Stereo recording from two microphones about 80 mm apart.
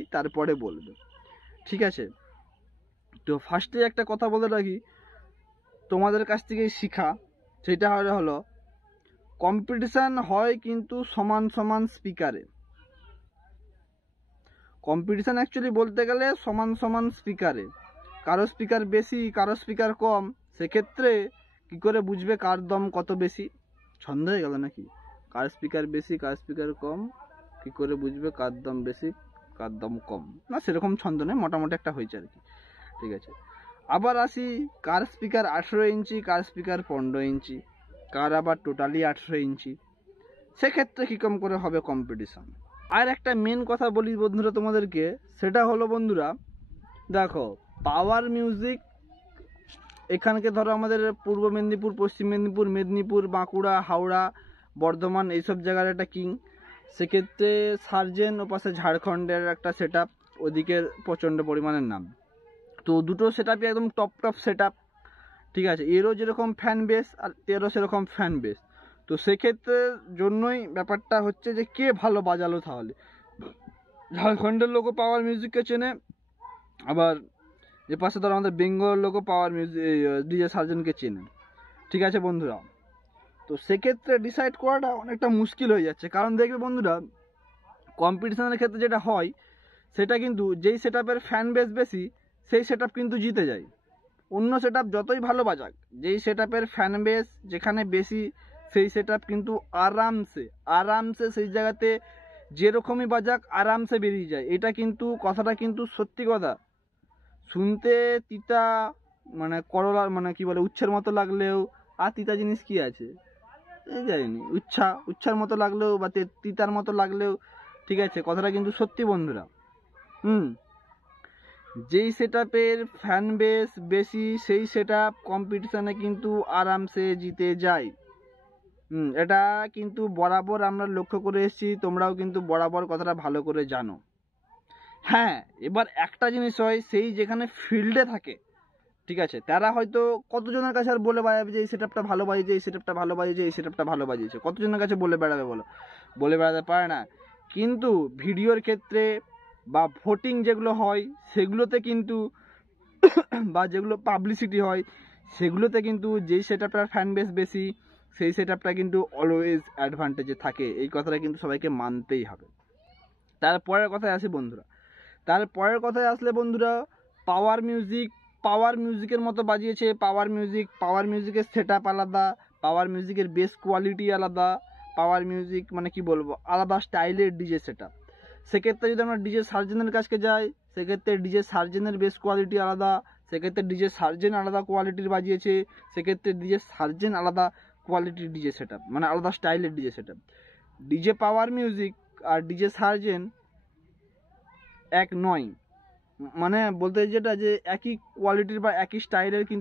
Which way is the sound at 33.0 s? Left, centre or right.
Centre.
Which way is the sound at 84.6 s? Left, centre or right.
Centre.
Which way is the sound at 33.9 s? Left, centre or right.
Right.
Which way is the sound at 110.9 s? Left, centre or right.
Right.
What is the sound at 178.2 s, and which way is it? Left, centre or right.
Speech, right.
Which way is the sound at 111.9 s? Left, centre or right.
Right.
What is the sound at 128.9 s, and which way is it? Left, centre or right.
Speech, right.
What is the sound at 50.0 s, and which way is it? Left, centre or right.
Speech, right.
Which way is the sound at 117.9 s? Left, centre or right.
Right.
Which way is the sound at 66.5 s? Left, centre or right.
Right.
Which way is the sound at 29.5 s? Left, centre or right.
Right.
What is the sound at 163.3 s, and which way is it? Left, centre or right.
A man's voice, right.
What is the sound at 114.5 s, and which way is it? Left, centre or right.
Mantra, right.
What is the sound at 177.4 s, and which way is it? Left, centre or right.
Speech, right.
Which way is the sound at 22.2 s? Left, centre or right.
Right.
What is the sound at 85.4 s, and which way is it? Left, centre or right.
Speech, centre.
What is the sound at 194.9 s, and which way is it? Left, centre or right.
A man's voice, right.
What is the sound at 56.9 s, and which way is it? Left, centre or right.
Speech, right.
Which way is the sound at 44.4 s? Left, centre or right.
Right.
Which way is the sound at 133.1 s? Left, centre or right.
Right.